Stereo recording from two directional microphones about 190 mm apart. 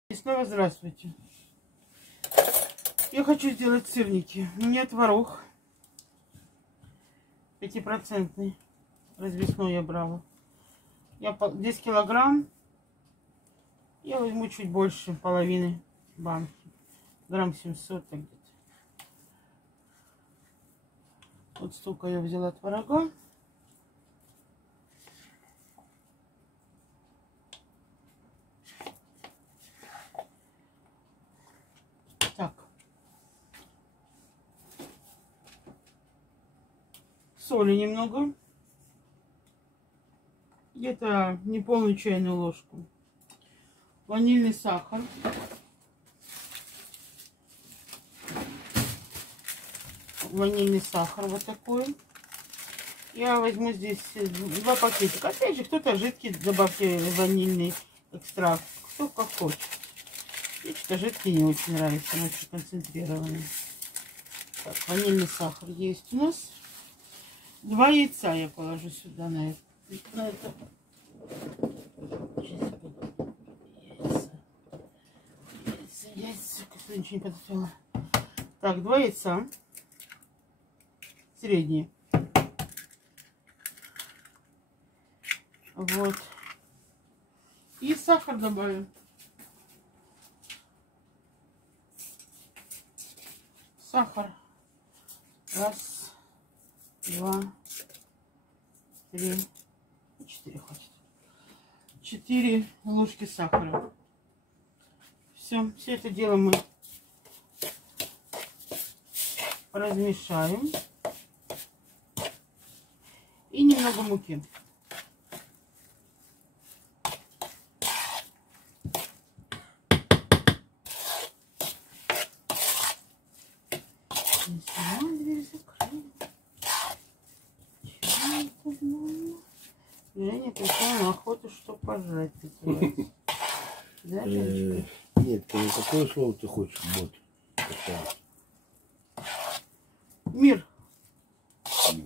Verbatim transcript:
И снова здравствуйте. Я хочу сделать сырники. У меня творог пятипроцентный, развесной я брала. Я десять килограмм. Я возьму чуть больше половины банки. Грамм семьсот так где-то. Вот столько я взяла творога. Так. Соли немного. Где-то неполную чайную ложку. Ванильный сахар. Ванильный сахар вот такой. Я возьму здесь два пакетика. Опять же, кто-то жидкий, добавьте ванильный экстракт. Кто как хочет. Мне что-то жидкий не очень нравится, он очень концентрированный. Так, ванильный сахар есть у нас. Два яйца я положу сюда на это. На это. Яйца. Яйца, яйца. Как-то ничего не подготовила. Так, два яйца. Средние. Вот. И сахар добавим. Сахар. Раз, два, три, четыре хватит. Четыре ложки сахара. Все, все это дело мы размешаем. И немного муки. Я не пришла на охоту, что пожрать. Да, Женечка? Нет, какое слово ты хочешь? Вот. Мир.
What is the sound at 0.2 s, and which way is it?
Speech, 10° right (ahead or behind).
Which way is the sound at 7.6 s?
15° right (ahead or behind).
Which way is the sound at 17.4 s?
15° right (ahead or behind).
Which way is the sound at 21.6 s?
20° right (ahead or behind).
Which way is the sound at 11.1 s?
15° right (ahead or behind).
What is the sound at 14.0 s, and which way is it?
Speech, 15° right (ahead or behind).